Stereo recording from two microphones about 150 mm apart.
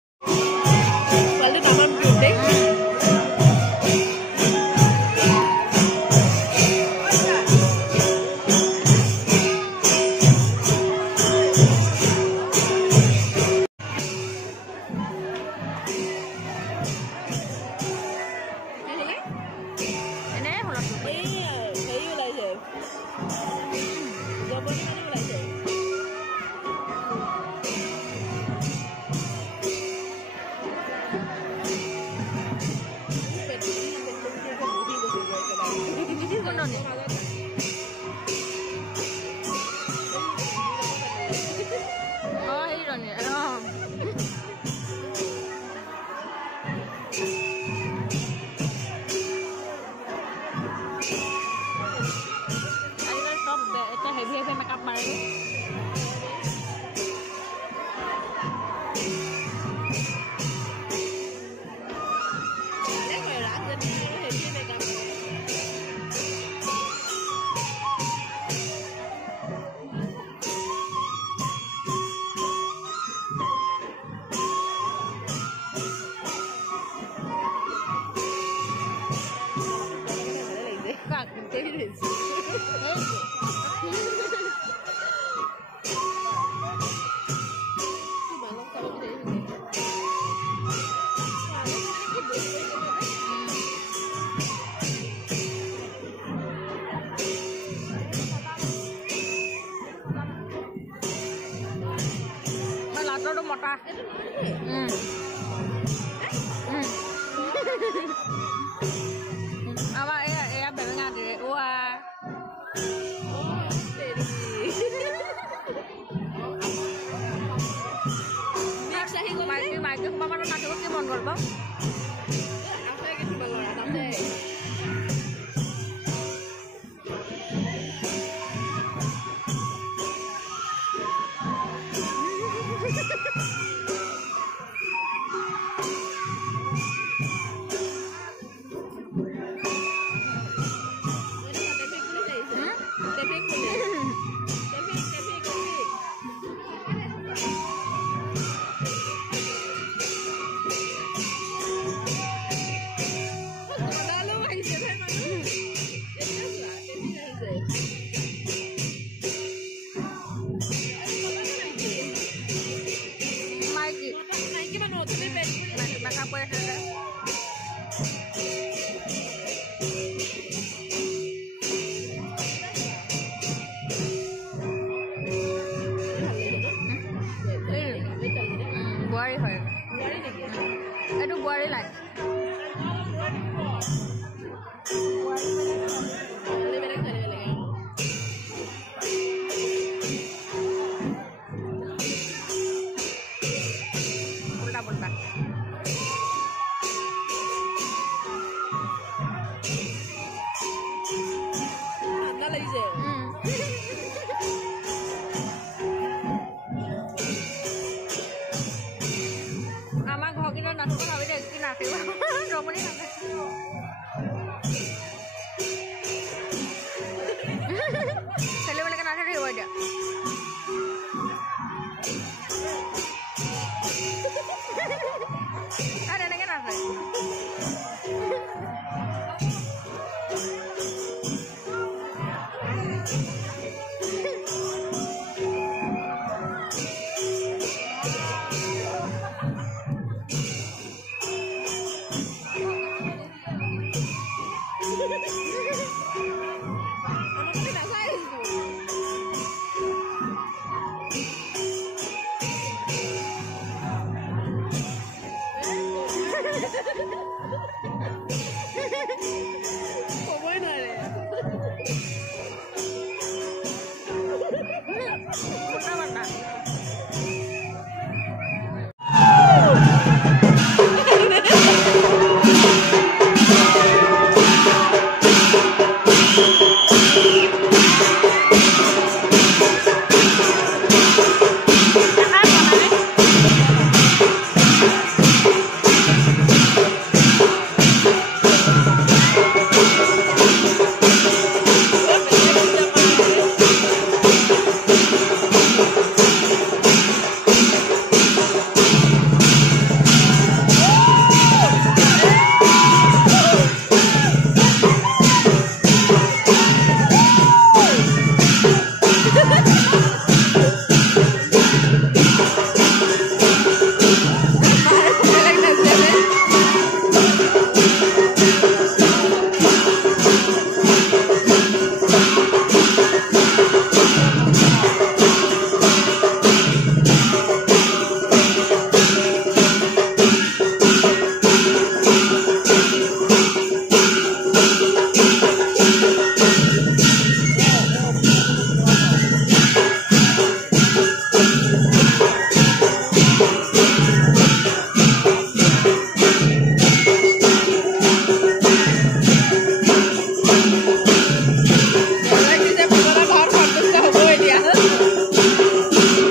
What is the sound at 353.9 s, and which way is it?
Music, 60° left (ahead or behind).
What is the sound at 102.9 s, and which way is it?
Music, 30° left (ahead or behind).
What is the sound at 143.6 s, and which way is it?
Music, 15° left (ahead or behind).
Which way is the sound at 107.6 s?
15° left (ahead or behind).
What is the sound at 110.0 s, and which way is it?
Music, 30° left (ahead or behind).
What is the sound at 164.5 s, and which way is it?
Music, 70° left (ahead or behind).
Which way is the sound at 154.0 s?
70° left (ahead or behind).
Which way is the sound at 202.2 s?
60° left (ahead or behind).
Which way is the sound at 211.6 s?
15° left (ahead or behind).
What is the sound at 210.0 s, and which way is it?
Music, 40° left (ahead or behind).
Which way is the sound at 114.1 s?
60° left (ahead or behind).